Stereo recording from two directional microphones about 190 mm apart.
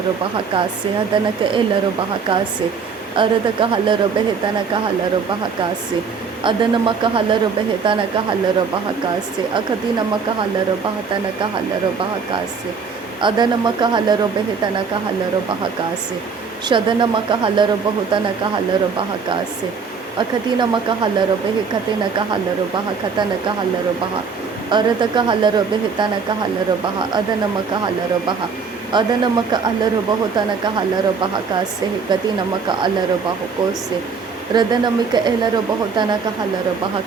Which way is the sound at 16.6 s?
25° right (ahead or behind).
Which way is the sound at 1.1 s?
25° right (ahead or behind).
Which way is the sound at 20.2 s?
25° right (ahead or behind).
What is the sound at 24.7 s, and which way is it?
Speech, 25° right (ahead or behind).